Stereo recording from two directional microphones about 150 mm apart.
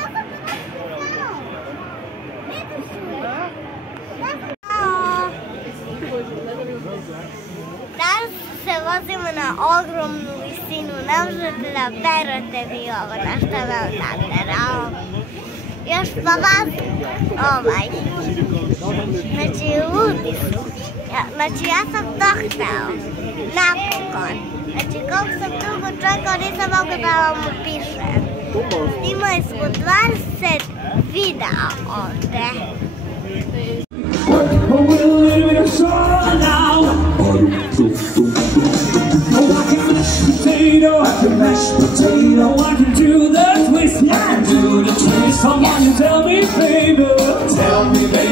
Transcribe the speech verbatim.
Danas se vozimo na ogromnu visinu, ne možete da verujete vi ovo na što me naterao. Još pa vas, ovaj, znači ludi su. Znači ja sam to hteo, napokon. Znači koliko sam dugo čekao nisam mogla da vam upišem. Snimali smo dvadeset videa ovde. Potato, I can mash potato, I can do the twist, I can do the twist. Come on, you tell me, baby, tell me, baby.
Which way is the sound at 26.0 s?
20° left (ahead or behind).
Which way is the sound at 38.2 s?
15° left (ahead or behind).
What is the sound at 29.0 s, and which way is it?
Speech, 10° left (ahead or behind).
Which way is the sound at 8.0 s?
25° left (ahead or behind).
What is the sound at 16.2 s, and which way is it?
Speech, 20° left (ahead or behind).